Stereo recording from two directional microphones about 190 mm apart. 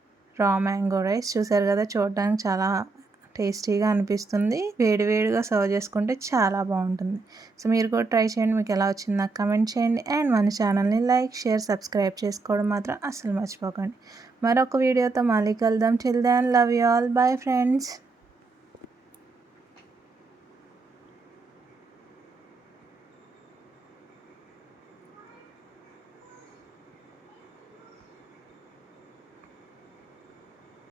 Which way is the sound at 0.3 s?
15° right (ahead or behind).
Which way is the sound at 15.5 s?
20° right (ahead or behind).